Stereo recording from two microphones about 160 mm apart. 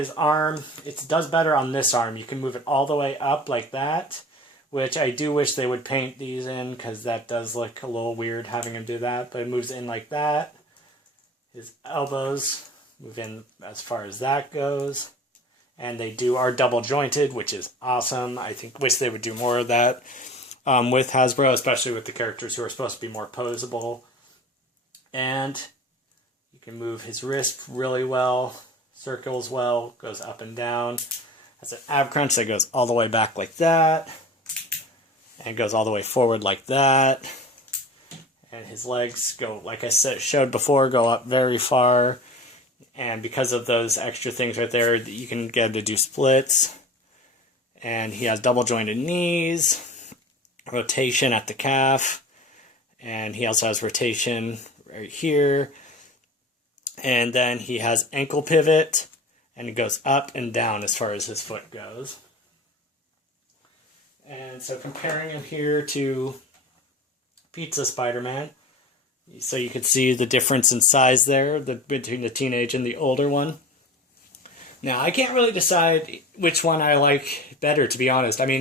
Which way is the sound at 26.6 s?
25° left (ahead or behind).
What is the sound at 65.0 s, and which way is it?
Speech, 50° left (ahead or behind).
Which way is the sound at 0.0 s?
30° left (ahead or behind).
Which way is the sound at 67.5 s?
35° left (ahead or behind).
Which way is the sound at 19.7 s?
50° left (ahead or behind).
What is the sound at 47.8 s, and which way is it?
Speech, 50° left (ahead or behind).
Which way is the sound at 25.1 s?
25° left (ahead or behind).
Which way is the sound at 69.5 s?
45° left (ahead or behind).